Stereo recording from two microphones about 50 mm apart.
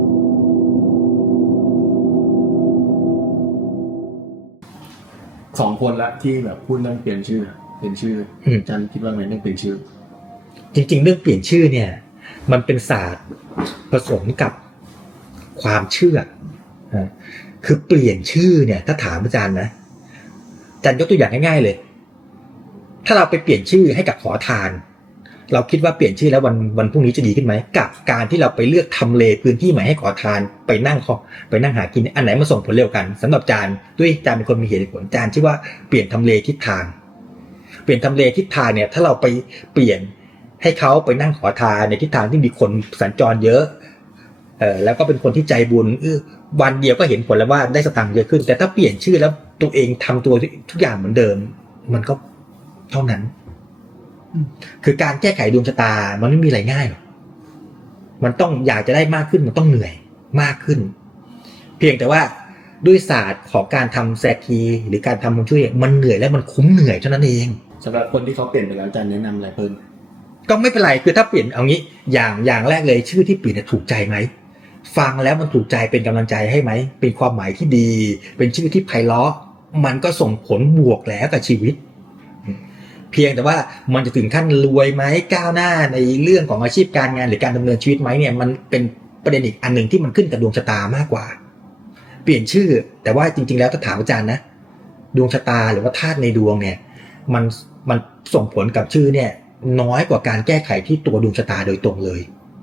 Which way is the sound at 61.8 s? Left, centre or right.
Centre.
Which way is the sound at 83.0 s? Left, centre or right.
Centre.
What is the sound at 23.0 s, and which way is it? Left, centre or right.
Speech, centre.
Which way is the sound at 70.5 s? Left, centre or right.
Centre.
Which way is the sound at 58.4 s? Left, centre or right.
Centre.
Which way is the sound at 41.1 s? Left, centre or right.
Centre.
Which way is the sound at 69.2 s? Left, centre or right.
Right.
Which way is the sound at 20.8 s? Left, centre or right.
Centre.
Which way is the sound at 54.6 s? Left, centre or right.
Centre.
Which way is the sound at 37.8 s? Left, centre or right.
Centre.